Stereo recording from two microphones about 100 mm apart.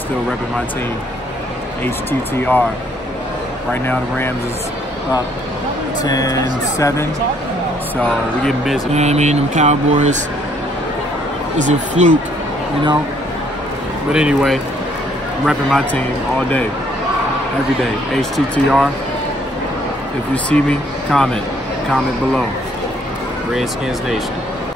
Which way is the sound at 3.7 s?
20° left (ahead or behind).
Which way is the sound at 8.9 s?
90° right.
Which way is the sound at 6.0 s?
35° left (ahead or behind).